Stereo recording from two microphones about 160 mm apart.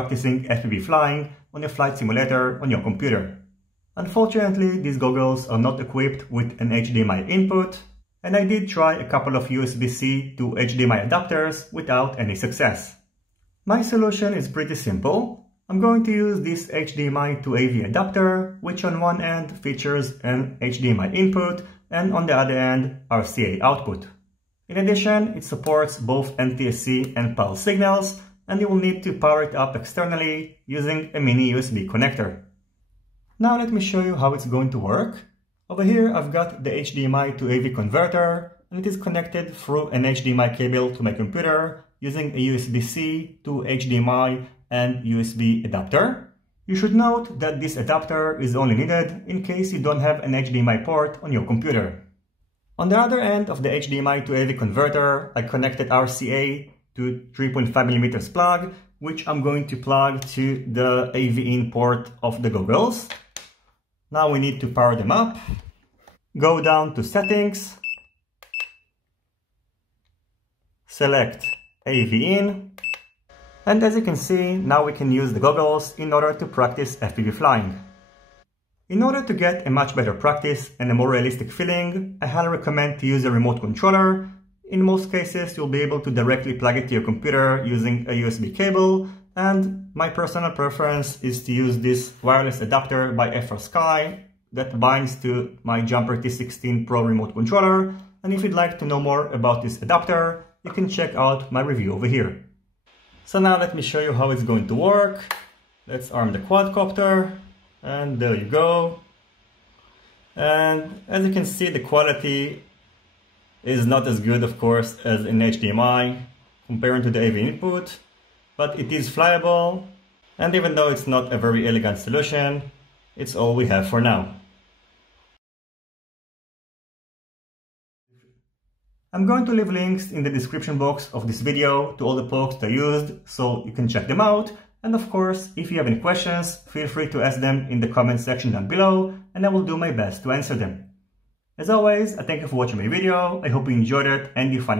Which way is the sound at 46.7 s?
20° left (ahead or behind).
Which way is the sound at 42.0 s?
35° left (ahead or behind).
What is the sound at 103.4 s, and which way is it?
Speech, 25° left (ahead or behind).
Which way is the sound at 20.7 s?
15° left (ahead or behind).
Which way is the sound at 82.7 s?
15° left (ahead or behind).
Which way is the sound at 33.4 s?
25° left (ahead or behind).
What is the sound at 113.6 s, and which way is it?
Speech, 30° left (ahead or behind).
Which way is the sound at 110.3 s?
30° left (ahead or behind).